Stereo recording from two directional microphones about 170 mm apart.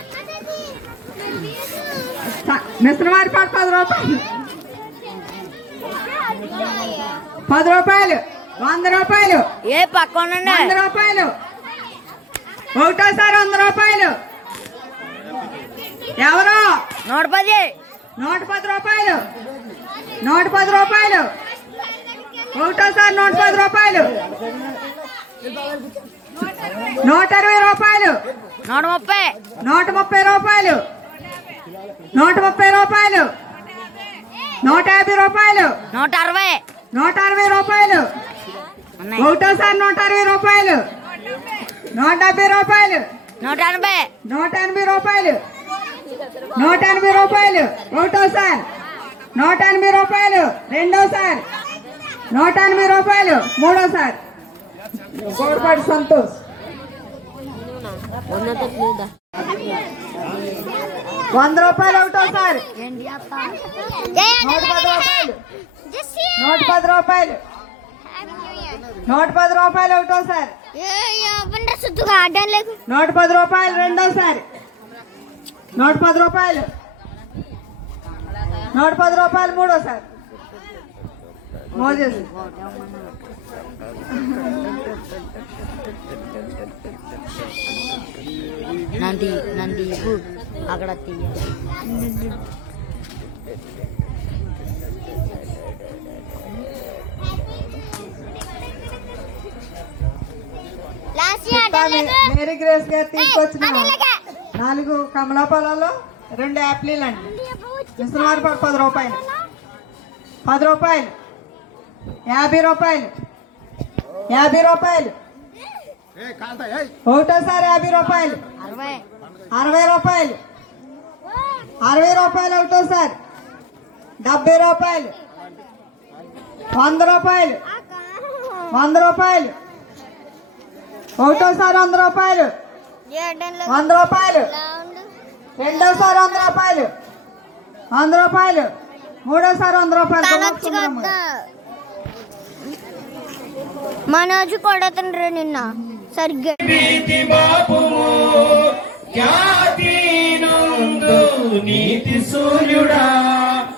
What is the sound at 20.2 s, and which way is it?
A man's voice, centre (ahead or behind).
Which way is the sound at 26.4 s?
Centre (ahead or behind).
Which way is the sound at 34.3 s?
10° left (ahead or behind).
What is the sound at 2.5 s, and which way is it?
Speech, 25° left (ahead or behind).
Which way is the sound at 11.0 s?
20° left (ahead or behind).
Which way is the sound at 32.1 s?
Centre (ahead or behind).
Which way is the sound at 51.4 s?
15° left (ahead or behind).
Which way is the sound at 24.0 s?
20° left (ahead or behind).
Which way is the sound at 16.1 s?
Centre (ahead or behind).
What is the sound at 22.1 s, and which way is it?
Children playing, 25° left (ahead or behind).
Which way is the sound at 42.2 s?
Centre (ahead or behind).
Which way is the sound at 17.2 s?
15° left (ahead or behind).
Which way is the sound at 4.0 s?
35° left (ahead or behind).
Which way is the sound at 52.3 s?
Centre (ahead or behind).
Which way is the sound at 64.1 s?
Centre (ahead or behind).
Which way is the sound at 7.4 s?
5° left (ahead or behind).